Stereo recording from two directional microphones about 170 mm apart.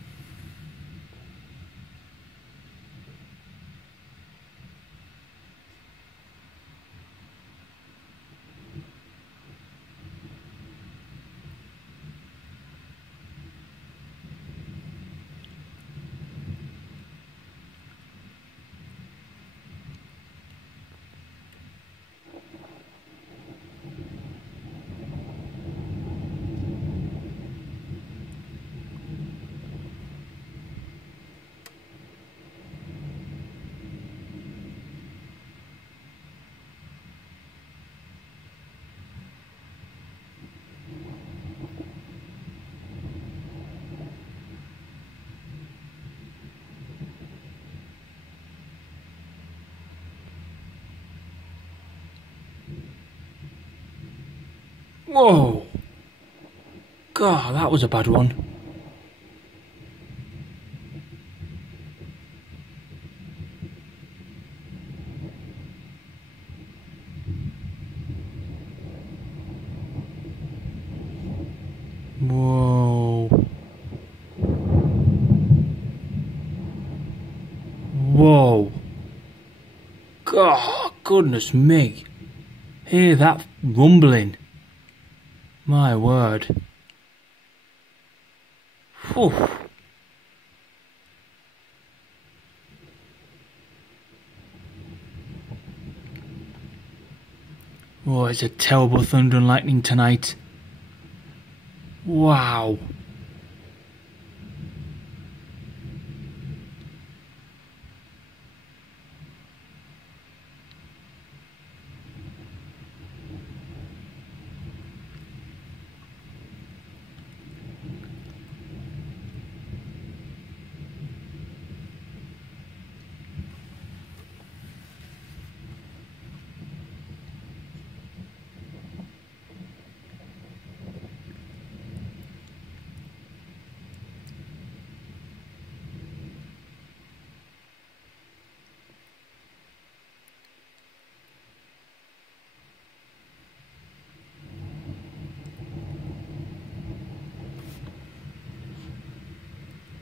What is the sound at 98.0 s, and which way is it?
Speech, 25° right (ahead or behind).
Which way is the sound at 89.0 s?
25° right (ahead or behind).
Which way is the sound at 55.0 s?
30° right (ahead or behind).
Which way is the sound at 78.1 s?
25° right (ahead or behind).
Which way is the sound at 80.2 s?
25° right (ahead or behind).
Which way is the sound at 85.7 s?
25° right (ahead or behind).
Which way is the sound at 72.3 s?
25° right (ahead or behind).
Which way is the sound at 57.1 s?
30° right (ahead or behind).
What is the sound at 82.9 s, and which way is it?
Speech, 25° right (ahead or behind).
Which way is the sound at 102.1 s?
25° right (ahead or behind).